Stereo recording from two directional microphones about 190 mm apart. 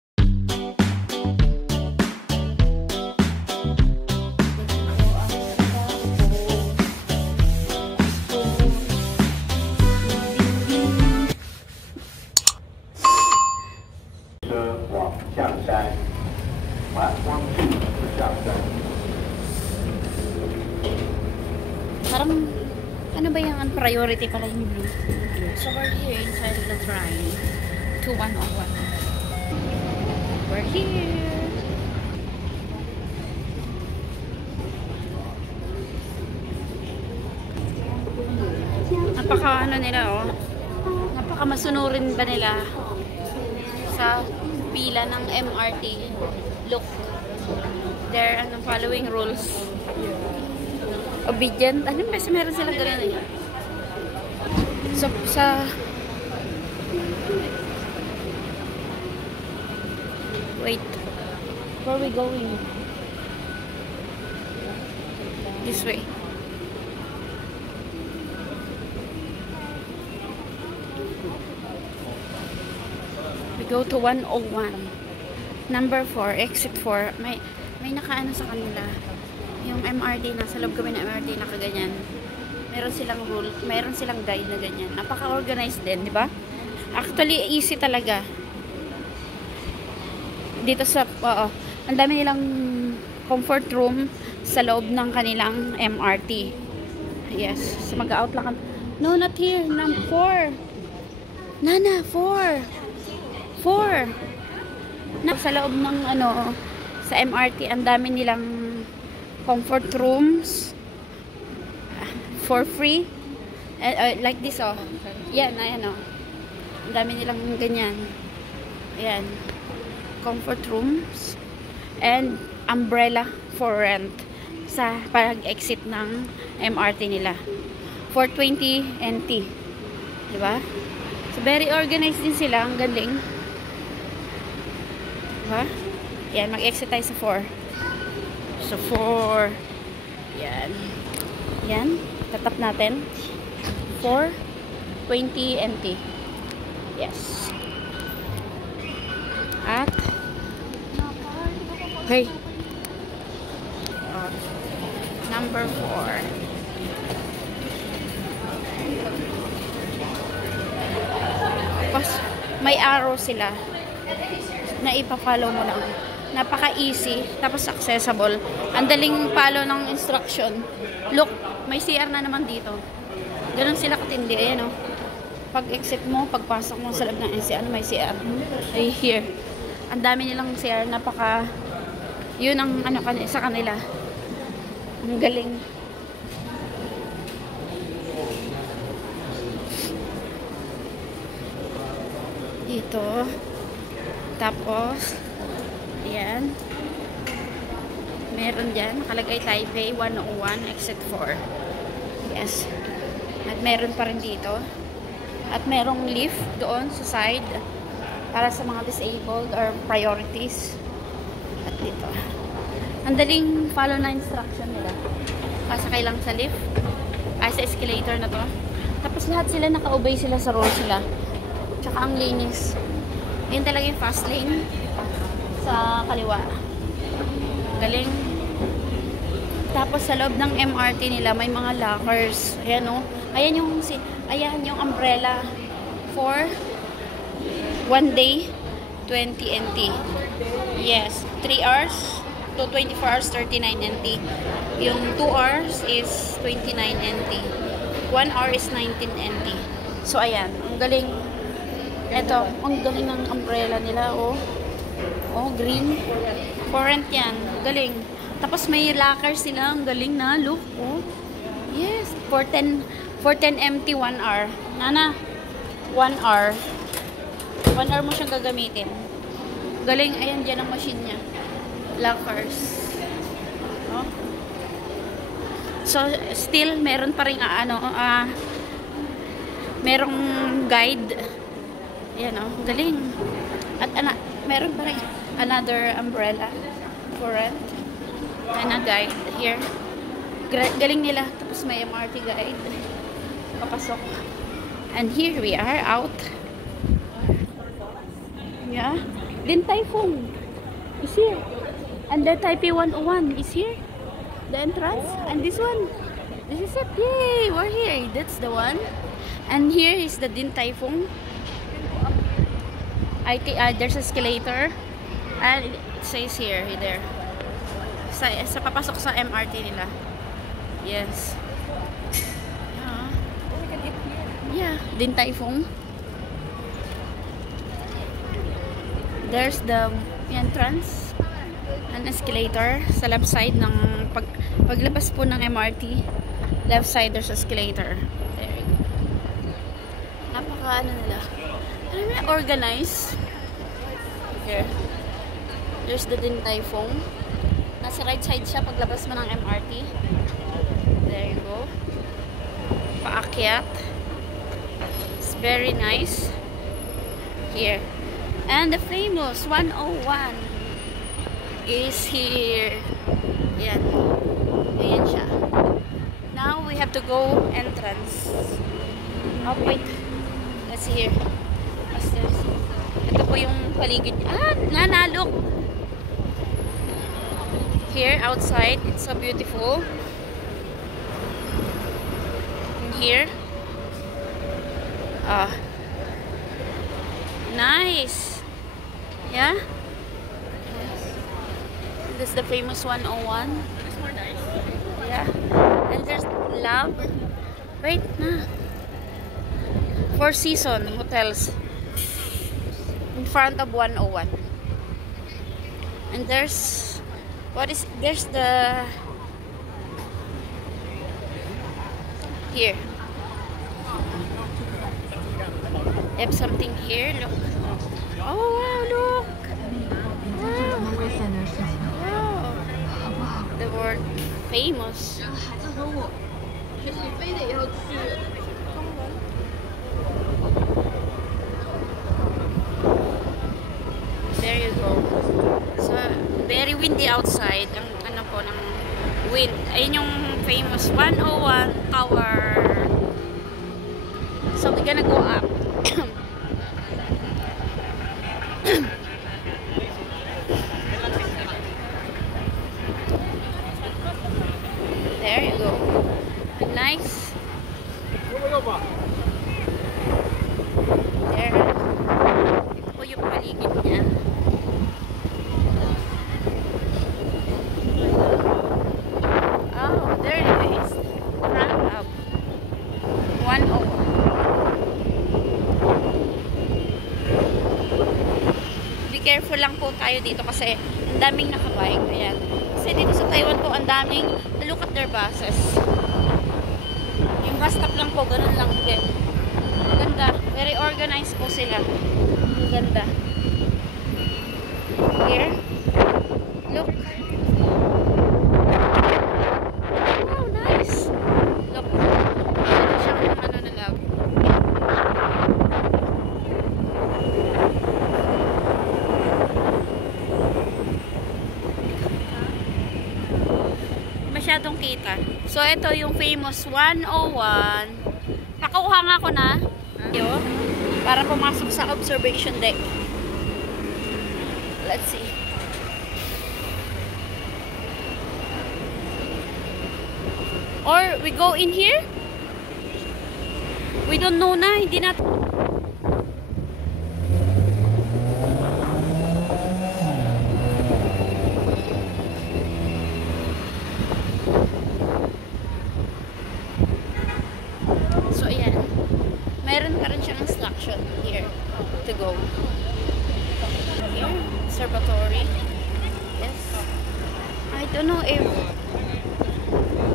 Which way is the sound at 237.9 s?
5° right (ahead or behind).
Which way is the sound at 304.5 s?
15° left (ahead or behind).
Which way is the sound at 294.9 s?
5° right (ahead or behind).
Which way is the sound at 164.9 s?
10° left (ahead or behind).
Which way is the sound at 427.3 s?
55° left (ahead or behind).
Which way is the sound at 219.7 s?
25° right (ahead or behind).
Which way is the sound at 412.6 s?
5° left (ahead or behind).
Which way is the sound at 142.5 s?
10° left (ahead or behind).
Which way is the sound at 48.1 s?
15° left (ahead or behind).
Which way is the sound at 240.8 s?
Centre (ahead or behind).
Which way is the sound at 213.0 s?
5° left (ahead or behind).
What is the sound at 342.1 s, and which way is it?
A woman's voice, 15° left (ahead or behind).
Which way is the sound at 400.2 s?
5° right (ahead or behind).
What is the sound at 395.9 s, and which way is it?
Speech, centre (ahead or behind).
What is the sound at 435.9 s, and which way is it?
Vehicle, 10° left (ahead or behind).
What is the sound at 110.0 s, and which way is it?
A woman's voice, centre (ahead or behind).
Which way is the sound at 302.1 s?
10° right (ahead or behind).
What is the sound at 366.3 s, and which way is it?
Speech, 10° left (ahead or behind).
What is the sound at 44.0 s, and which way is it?
A woman's voice, 10° left (ahead or behind).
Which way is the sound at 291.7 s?
20° left (ahead or behind).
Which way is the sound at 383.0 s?
5° left (ahead or behind).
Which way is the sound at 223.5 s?
10° left (ahead or behind).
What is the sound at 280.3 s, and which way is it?
Music, centre (ahead or behind).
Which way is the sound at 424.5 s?
Centre (ahead or behind).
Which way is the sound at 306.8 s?
15° left (ahead or behind).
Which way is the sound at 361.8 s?
15° left (ahead or behind).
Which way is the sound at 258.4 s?
10° left (ahead or behind).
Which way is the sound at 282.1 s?
5° left (ahead or behind).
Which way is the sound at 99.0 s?
25° left (ahead or behind).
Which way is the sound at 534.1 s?
Centre (ahead or behind).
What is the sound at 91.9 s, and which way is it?
A woman's voice, 10° right (ahead or behind).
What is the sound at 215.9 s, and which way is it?
A woman's voice, 5° left (ahead or behind).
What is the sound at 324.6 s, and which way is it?
A woman's voice, 15° left (ahead or behind).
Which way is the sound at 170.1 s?
25° left (ahead or behind).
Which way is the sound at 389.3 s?
5° right (ahead or behind).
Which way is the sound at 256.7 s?
5° left (ahead or behind).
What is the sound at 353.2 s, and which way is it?
Vehicle, centre (ahead or behind).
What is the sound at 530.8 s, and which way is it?
Speech, centre (ahead or behind).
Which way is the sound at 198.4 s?
15° left (ahead or behind).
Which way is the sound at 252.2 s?
Centre (ahead or behind).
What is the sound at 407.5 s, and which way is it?
Speech, 5° left (ahead or behind).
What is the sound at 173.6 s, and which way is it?
A woman's voice, 10° left (ahead or behind).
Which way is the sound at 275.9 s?
10° left (ahead or behind).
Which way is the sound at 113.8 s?
Centre (ahead or behind).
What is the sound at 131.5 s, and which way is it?
A woman's voice, 5° left (ahead or behind).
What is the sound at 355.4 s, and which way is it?
A woman's voice, centre (ahead or behind).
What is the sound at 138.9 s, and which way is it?
A woman's voice, 10° left (ahead or behind).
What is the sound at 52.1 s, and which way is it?
A woman's voice, 15° left (ahead or behind).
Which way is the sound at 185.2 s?
5° right (ahead or behind).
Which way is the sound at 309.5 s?
25° left (ahead or behind).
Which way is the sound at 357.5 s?
5° right (ahead or behind).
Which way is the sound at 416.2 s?
Centre (ahead or behind).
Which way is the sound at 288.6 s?
5° left (ahead or behind).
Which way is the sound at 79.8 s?
15° left (ahead or behind).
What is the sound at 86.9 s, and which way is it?
A woman's voice, 5° left (ahead or behind).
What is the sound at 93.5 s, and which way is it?
A woman's voice, 5° right (ahead or behind).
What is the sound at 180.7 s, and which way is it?
A woman's voice, 20° right (ahead or behind).